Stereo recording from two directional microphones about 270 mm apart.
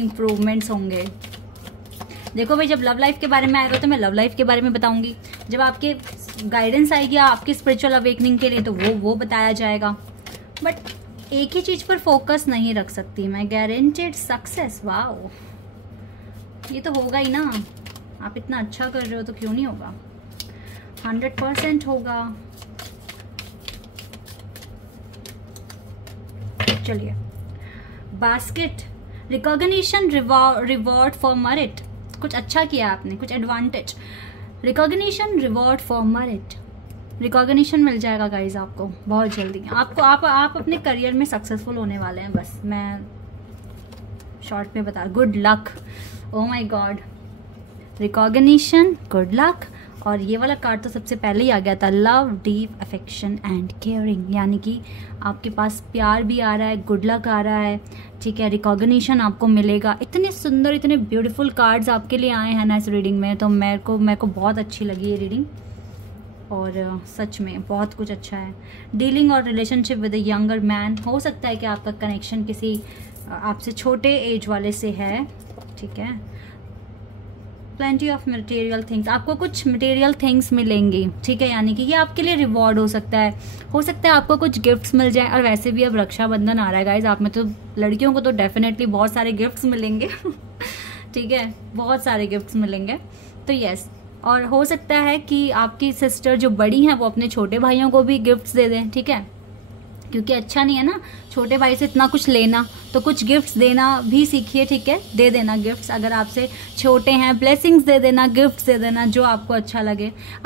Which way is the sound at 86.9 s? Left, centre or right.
Right.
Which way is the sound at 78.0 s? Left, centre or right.
Right.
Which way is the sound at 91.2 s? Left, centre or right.
Right.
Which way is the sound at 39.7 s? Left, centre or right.
Right.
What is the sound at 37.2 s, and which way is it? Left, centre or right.
A woman's voice, right.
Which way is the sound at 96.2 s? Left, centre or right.
Right.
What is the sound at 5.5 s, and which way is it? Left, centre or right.
A woman's voice, right.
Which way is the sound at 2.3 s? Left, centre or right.
Right.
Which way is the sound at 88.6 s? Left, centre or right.
Right.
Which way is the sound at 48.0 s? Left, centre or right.
Right.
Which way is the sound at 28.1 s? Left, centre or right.
Right.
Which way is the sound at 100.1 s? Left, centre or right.
Right.